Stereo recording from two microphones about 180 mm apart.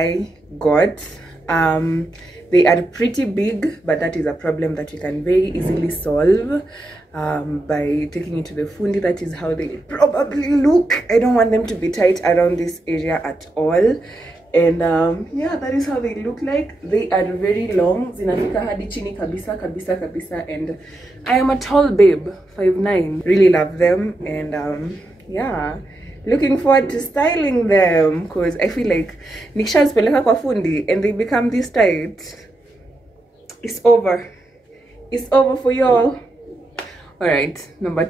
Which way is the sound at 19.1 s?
10° left (ahead or behind).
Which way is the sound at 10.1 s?
20° left (ahead or behind).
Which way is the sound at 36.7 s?
5° left (ahead or behind).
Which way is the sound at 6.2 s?
20° left (ahead or behind).